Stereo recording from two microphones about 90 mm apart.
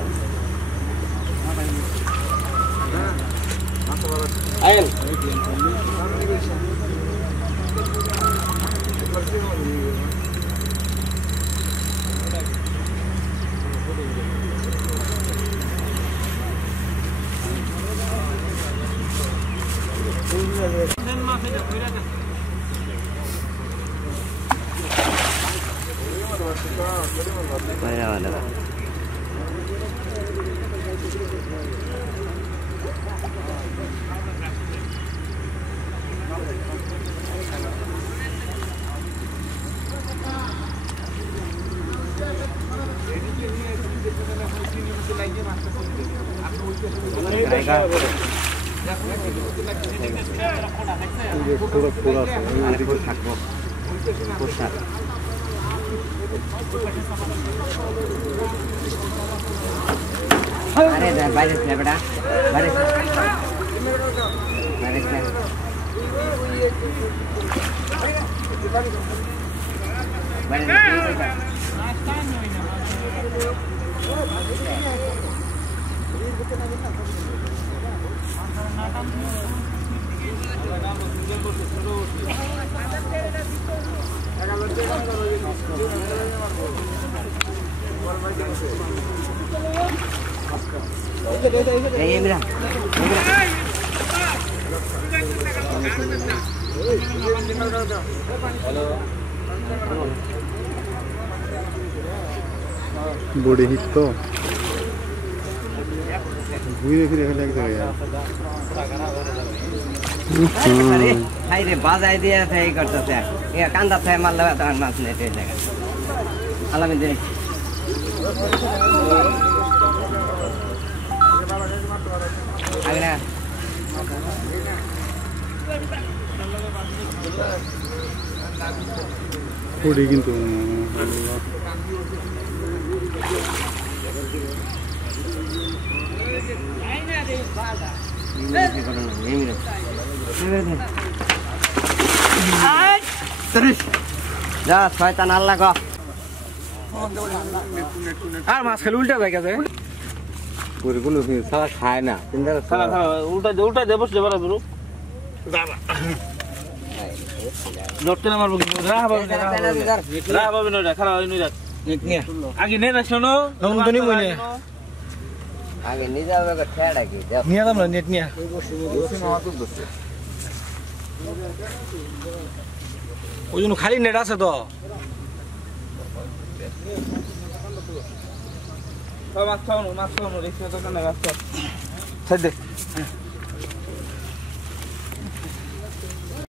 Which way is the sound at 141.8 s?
Centre (ahead or behind).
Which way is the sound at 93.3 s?
10° left (ahead or behind).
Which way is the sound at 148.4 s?
15° right (ahead or behind).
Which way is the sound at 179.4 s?
75° left (ahead or behind).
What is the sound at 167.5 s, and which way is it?
Speech, 10° left (ahead or behind).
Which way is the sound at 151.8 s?
30° right (ahead or behind).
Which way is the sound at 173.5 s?
5° left (ahead or behind).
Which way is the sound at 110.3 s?
Centre (ahead or behind).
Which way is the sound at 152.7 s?
Centre (ahead or behind).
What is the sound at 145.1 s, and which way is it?
Speech, 20° right (ahead or behind).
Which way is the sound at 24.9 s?
5° left (ahead or behind).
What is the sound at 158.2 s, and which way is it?
Speech, 5° right (ahead or behind).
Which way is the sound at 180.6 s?
60° left (ahead or behind).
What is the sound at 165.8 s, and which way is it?
Speech, 65° left (ahead or behind).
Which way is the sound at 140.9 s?
10° right (ahead or behind).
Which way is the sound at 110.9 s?
30° right (ahead or behind).